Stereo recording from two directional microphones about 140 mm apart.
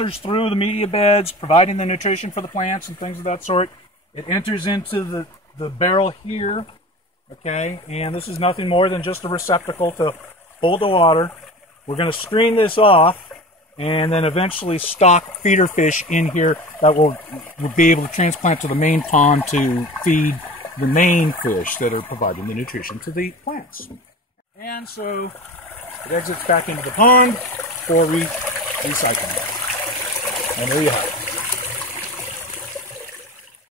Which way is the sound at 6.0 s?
50° left (ahead or behind).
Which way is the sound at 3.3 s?
45° left (ahead or behind).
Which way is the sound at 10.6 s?
40° left (ahead or behind).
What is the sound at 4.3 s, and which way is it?
Speech, 30° left (ahead or behind).